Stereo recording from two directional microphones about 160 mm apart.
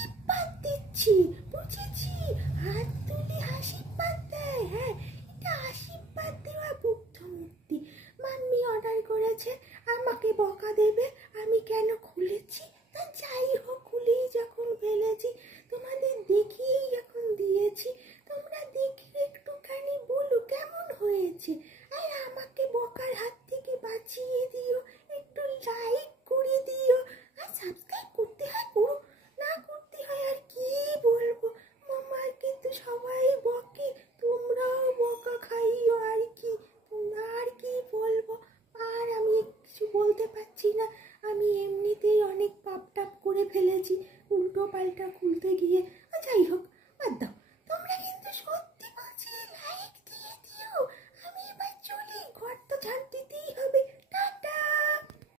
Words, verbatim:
আশীর্বাদ দিচ্ছি, বুঝেছি? হাত তুলে আশীর্বাদ দেয়। হ্যাঁ, এটা আশীর্বাদ দেওয়া বুদ্ধ মূর্তি। মাম্মি অর্ডার করেছে আমাকে বকা দেবে আমি কেন খুলেছি। তা যাই হোক, খুলেই যখন ফেলেছি তোমাদের দেখিয়েই এখন দিয়েছি। তোমরা দেখে একটুখানি বলো কেমন হয়েছে। আর আমাকে বকার হাত থেকে বাঁচিয়ে দিও, একটু লাইক করে দিও, আর সাবস্ক্রাইব করতে হয় করো, না করতে হয় আর কি বলবো। মামার কিন্তু সবাই বকে, তোমরাও বকা খাইও, আর কি তোমরা আর কি বলবো। আর আমি কিছু বলতে পারছি না, আমি এমনিতেই অনেক পাপ টাপ করে ফেলেছি উল্টো পাল্টা খুলতে গিয়ে। যাই হোক, বাদ দাও। তোমরা কিন্তু সত্যি বলছি লাইক দিয়ে দিও। আমি এবার চলি, ঘর তো ঝাড় দিতেই হবে। টাটা।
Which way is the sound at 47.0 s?
50° right (ahead or behind).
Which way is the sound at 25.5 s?
50° right (ahead or behind).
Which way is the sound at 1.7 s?
50° right (ahead or behind).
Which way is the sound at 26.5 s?
50° right (ahead or behind).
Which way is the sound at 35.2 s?
50° right (ahead or behind).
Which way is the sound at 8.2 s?
50° right (ahead or behind).